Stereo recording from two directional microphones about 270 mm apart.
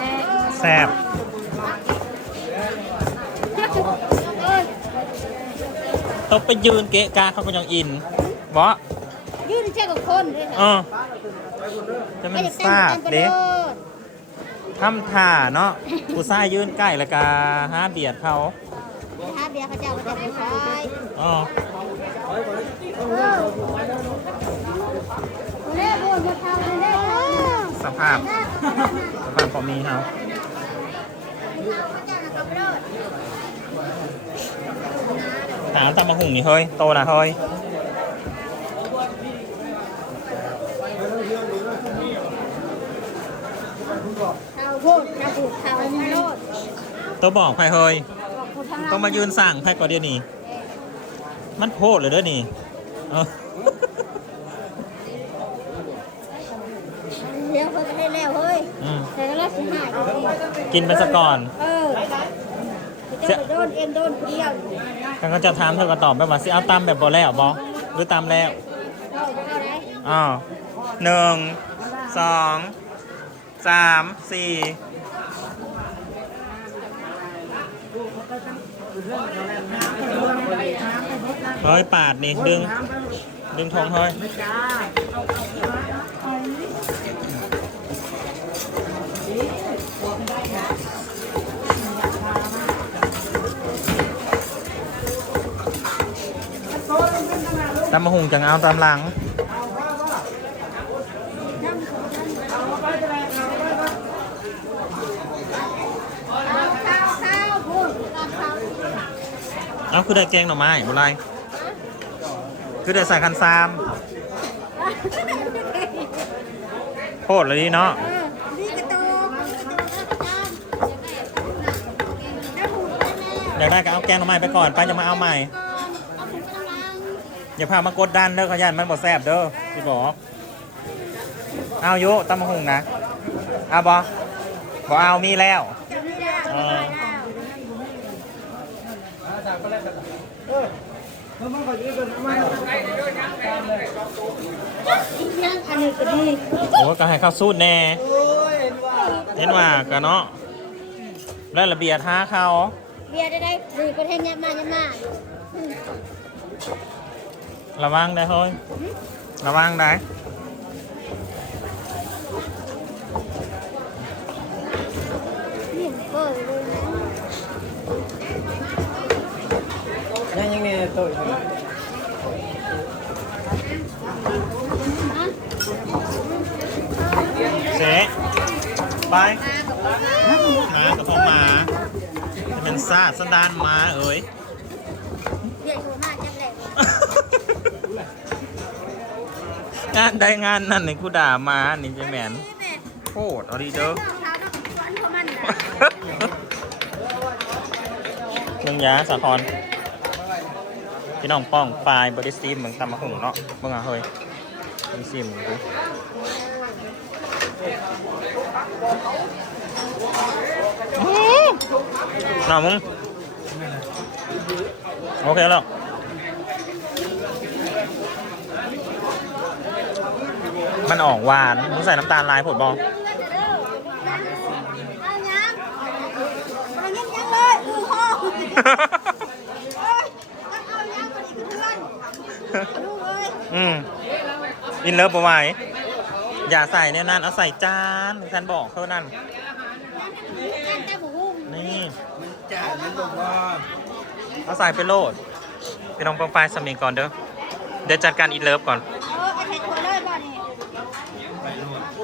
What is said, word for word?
แซ่บต้องไปยืนเกะกาเขาก็ยังอินบอยืนเจ้ากับคนเลยนะเออจะมันทราบเด็กทำท่าเนาะผู้ชายยืนใกล้แล้วก็หาเบียดเขาหาเบียดเขาเจ้าก็จะไม่คอยอ๋อสภาพสภาพพอมีครับถามตามมาหุ่งนี่เฮ้ยโตนะเฮ้ยตัวบอกใครเฮ้ยต้องมายืนสั่งใครก่อนเดี๋ยวนี้มันโพดเลยเด้อนี่เดี๋ยวเขาจะได้แล้วเฮ้ยแต่ก็รอดสิหายกินไปซะก่อนเออจะโดนเอ็นโดนเดี่ยวกันก็จะถามเธอก็ตอบแบบว่าสิเอาตามแบบบอแล้วบอหรือตามแล้วอ๋อหนึ่งสองสามสี่เฮ้ยปาดนี่ดึงดึงทองเฮ้ยตามมาหุงจังเอาตามหลังเอาคือได้แกงหน่อไม้บุไรคือได้ใส่คันซามโคตรเลยเนาะอยากได้ก็เอาแกงหน่อไม้ไปก่อนไปจะมาเอาใหม่อย่าพามากดดันเด้อขยันมันบดแซ่บเด้อพี่บอกเอาโยตำมะฮุงนะเอาบอบอเอามีแล้วเออโอ้ก็ให้ข้าวสูตรแน่เห็นว่ากันเนาะแล้วระเบียดท้าเขาเบียดได้ได้ดีประเทศยับมายับมาระวังได้เฮ้ยระวังได้ยังยังไงตัวเสะไปหมากระทงหมาจะเป็นซาสันดานหมาเอ๋ยงานได้งานนั่นนี่กูด่ามานี่จะแมนโคตรเอาดีเด้อมึงยาสาครพี่น้องป้องปลายบริซีมเหมือนตำมะหุ่งเนาะเมื่อไงเฮ้ยบริซีมกูน่ามึงโอเคแล้วมันออกหวานมึงใส่น้ำตาลลายผดบออืมอินเลิฟบ่ไหวอย่าใส่เนี่ยนั่นเอาใส่จานฉันบอกเขานั่นนี่จานมันบอกว่าเอาใส่ไปโลดไปลองโปรไฟล์สมิงก่อนเด้อเดี๋ยวจัดการอินเลิฟก่อน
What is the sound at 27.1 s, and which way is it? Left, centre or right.
Cat, centre.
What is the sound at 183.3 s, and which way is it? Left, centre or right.
A man's voice, centre.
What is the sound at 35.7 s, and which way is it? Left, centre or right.
Speech, left.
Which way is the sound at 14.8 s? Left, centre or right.
Centre.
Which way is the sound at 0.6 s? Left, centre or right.
Centre.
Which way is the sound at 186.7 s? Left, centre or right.
Left.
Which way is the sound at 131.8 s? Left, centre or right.
Centre.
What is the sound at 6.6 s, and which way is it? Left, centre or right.
Speech, left.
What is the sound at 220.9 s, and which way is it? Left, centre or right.
Speech, centre.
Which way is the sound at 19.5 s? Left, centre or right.
Centre.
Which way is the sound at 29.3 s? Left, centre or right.
Centre.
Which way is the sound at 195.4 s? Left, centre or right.
Centre.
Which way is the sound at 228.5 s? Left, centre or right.
Centre.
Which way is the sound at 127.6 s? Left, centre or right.
Centre.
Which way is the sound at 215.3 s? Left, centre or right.
Centre.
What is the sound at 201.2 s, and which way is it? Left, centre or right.
A man's voice, centre.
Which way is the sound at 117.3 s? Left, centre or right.
Centre.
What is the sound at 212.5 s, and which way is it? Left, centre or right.
Speech, centre.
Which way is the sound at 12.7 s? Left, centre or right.
Centre.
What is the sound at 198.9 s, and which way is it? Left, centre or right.
A man's voice, left.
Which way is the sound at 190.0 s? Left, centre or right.
Centre.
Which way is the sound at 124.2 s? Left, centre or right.
Centre.